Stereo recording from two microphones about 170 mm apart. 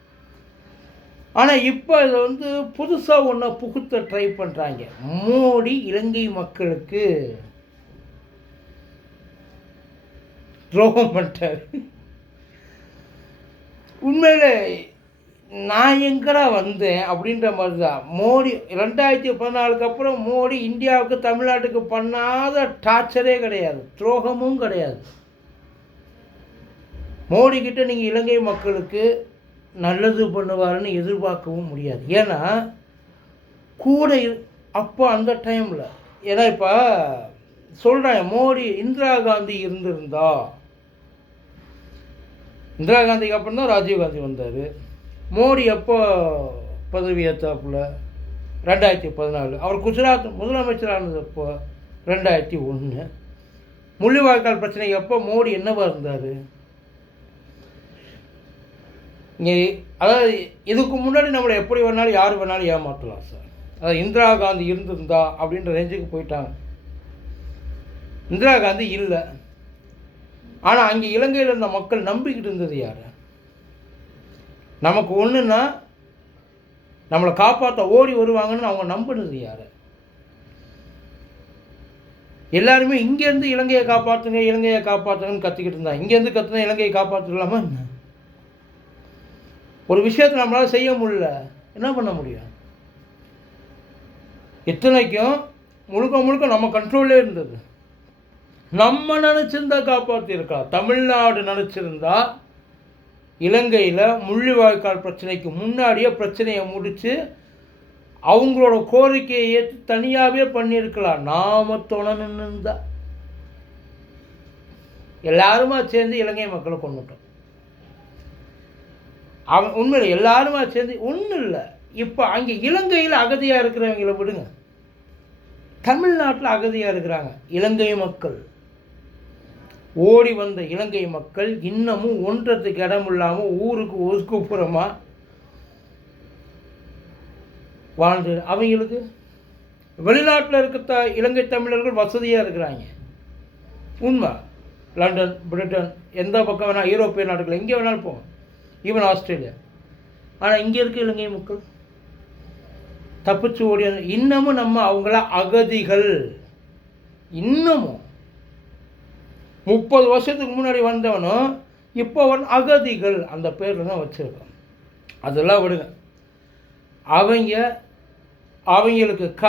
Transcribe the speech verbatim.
ஆனால் இப்போ அதை வந்து புதுசாக ஒன்று புகுத்த ட்ரை பண்ணுறாங்க. மோடி இலங்கை மக்களுக்கு துரோகம் பண்ணிட்டார். உண்மையிலே நான் எங்கடா வந்தேன் அப்படின்ற மாதிரி தான். மோடி ரெண்டாயிரத்தி பதினாலுக்கு அப்புறம் மோடி இந்தியாவுக்கு தமிழ்நாட்டுக்கு பண்ணாத டார்ச்சரே கிடையாது, துரோகமும் கிடையாது. மோடிக்கிட்ட நீங்கள் இலங்கை மக்களுக்கு நல்லது பண்ணுவாருன்னு எதிர்பார்க்கவும் முடியாது. ஏன்னா கூட அப்போ அந்த டைமில், ஏன்னா இப்போ சொல்கிறேன், மோடி இந்திரா காந்தி இருந்திருந்தா, இந்திரா காந்திக்கு அப்புறம் தான் ராஜீவ்காந்தி வந்தார். மோடி எப்போ பதவி ஏற்றாப்புல ரெண்டாயிரத்தி பதினாலு, அவர் குஜராத் முதலமைச்சரானது அப்போ ரெண்டாயிரத்தி ஒன்று. முள்ளிவாய்க்கால் பிரச்சனைக்கு எப்போ மோடி என்னவா இருந்தார்? இங்கே அதாவது இதுக்கு முன்னாடி நம்மளை எப்படி வேணாலும் யார் வேணாலும் ஏமாற்றலாம் சார். அதாவது இந்திரா காந்தி இருந்திருந்தா அப்படின்ற ரேஞ்சுக்கு போயிட்டாங்க. இந்திரா காந்தி இல்லை, ஆனால் அங்கே இலங்கையில் இருந்த மக்கள் நம்பிக்கிட்டு இருந்தது யார்? நமக்கு ஒன்றுன்னா நம்மளை காப்பாற்ற ஓடி வருவாங்கன்னு அவங்க நம்பினது யார்? எல்லாருமே இங்கேருந்து இலங்கையை காப்பாற்றுங்க இலங்கையை காப்பாற்றுங்கன்னு கற்றுக்கிட்டு இருந்தாங்க. இங்கேருந்து கற்றுனா இலங்கையை காப்பாற்றலாமா என்ன? ஒரு விஷயத்தை நம்மளால் செய்ய முடியல, என்ன பண்ண முடியும்? இத்தனைக்கும் முழுக்க முழுக்க நம்ம கண்ட்ரோல்லே இருந்தது. நம்ம நினச்சிருந்தா காப்பாற்றிருக்கா. தமிழ்நாடு நினச்சிருந்தா இலங்கையில் முள்ளிவாய்க்கால் பிரச்சனைக்கு முன்னாடியே பிரச்சனையை முடித்து அவங்களோட கோரிக்கையை ஏற்று தனியாகவே பண்ணியிருக்கலாம். நாம துணன்னு இருந்தா எல்லாருமா சேர்ந்து இலங்கை மக்களை கொண்டுட்டோம். அவன் உண்மையில் எல்லாருமா சேர்ந்து ஒன்றும் இல்லை. இப்போ அங்கே இலங்கையில் அகதியாக இருக்கிறவங்கள விடுங்க, தமிழ்நாட்டில் அகதியாக இருக்கிறாங்க இலங்கை மக்கள். ஓடி வந்த இலங்கை மக்கள் இன்னமும் ஒன்றத்துக்கு இடம் இல்லாமல் ஊருக்கு ஒதுக்குப்புறமாக வாழ்ந்து, அவங்களுக்கு வெளிநாட்டில் இருக்க த இலங்கை தமிழர்கள் வசதியாக இருக்கிறாங்க. உண்மை. லண்டன், பிரிட்டன், எந்த பக்கம் வேணால், யூரோப்பிய நாடுகள் எங்கே வேணாலும் போவோம், ஈவன் ஆஸ்திரேலியா. ஆனால் இங்கே இருக்க இலங்கை மக்கள் தப்பிச்சு ஓடி இன்னமும் நம்ம அவங்கள அகதிகள். இன்னமும் முப்பது வருஷத்துக்கு முன்னாடி வந்தவனும் இப்போ வந்து அகதிகள் அந்த பேரில் தான் வச்சுருக்கோம். அதெல்லாம் விடுங்க. அவங்க அவங்களுக்கு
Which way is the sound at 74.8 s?
15° left (ahead or behind).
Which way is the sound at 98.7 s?
5° left (ahead or behind).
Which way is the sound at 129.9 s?
10° left (ahead or behind).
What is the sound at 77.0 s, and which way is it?
A man's voice, 10° left (ahead or behind).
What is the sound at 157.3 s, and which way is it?
A man's voice, 5° left (ahead or behind).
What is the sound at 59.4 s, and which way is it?
A man's voice, 10° left (ahead or behind).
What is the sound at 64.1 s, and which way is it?
A man's voice, 15° left (ahead or behind).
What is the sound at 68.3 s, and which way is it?
A man's voice, 10° left (ahead or behind).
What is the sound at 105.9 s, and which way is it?
Speech, 15° left (ahead or behind).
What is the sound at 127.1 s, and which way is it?
Speech, 10° left (ahead or behind).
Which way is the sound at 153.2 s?
10° left (ahead or behind).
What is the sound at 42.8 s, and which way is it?
A man's voice, 15° left (ahead or behind).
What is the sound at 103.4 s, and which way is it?
A man's voice, 5° left (ahead or behind).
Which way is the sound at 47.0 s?
Centre (ahead or behind).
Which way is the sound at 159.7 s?
10° left (ahead or behind).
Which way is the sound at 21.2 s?
15° left (ahead or behind).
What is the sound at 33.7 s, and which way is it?
A man's voice, 15° left (ahead or behind).